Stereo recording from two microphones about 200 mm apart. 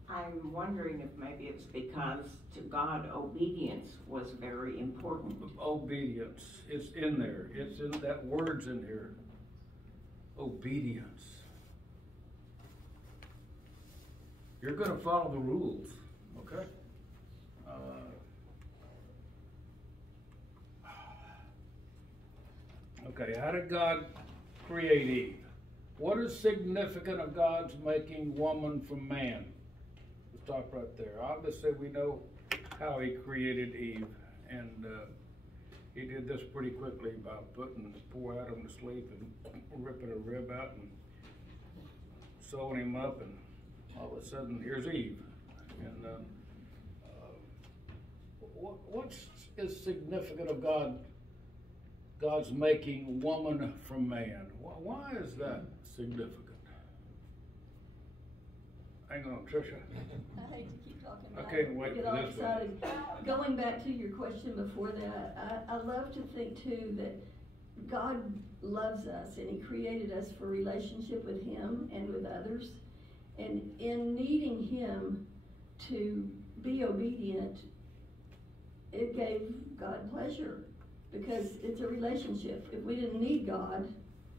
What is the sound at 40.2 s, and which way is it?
Speech, 5° right (ahead or behind).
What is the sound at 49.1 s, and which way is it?
A man's voice, 5° right (ahead or behind).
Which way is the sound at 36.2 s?
5° right (ahead or behind).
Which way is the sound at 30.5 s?
5° right (ahead or behind).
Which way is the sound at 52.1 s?
5° right (ahead or behind).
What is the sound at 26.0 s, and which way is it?
A man's voice, 5° right (ahead or behind).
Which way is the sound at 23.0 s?
5° right (ahead or behind).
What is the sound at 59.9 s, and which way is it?
A woman's voice, 20° right (ahead or behind).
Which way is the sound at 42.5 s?
5° right (ahead or behind).